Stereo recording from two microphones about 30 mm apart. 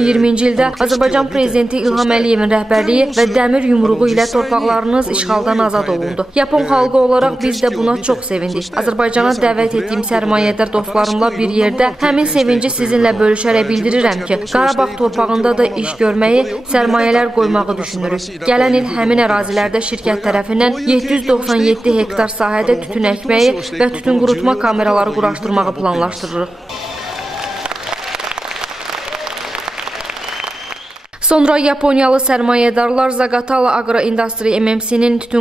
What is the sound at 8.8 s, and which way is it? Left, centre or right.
Speech, right.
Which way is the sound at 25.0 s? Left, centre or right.
Centre.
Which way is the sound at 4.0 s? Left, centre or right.
Centre.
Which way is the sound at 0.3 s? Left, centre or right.
Right.